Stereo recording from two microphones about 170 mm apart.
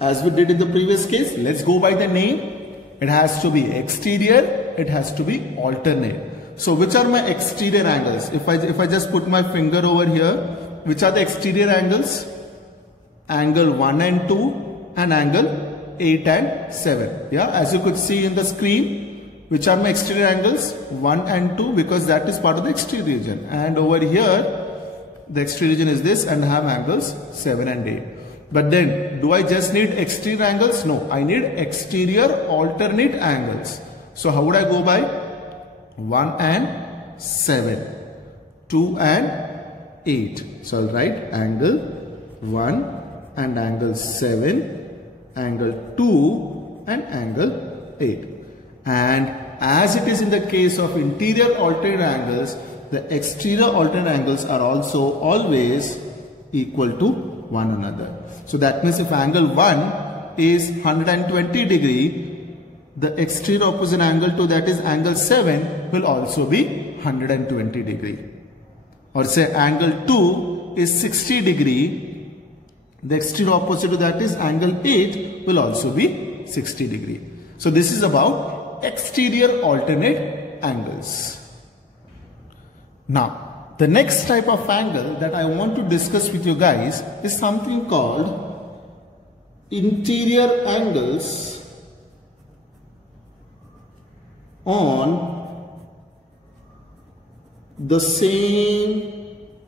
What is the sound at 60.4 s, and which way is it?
A man's voice, 55° left (ahead or behind).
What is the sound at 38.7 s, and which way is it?
A man's voice, 60° left (ahead or behind).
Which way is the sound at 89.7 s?
35° left (ahead or behind).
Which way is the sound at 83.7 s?
55° left (ahead or behind).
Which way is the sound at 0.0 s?
40° left (ahead or behind).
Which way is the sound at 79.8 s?
55° left (ahead or behind).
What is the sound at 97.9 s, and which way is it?
Speech, 40° left (ahead or behind).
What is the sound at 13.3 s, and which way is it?
A man's voice, 60° left (ahead or behind).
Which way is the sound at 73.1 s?
55° left (ahead or behind).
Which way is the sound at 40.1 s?
60° left (ahead or behind).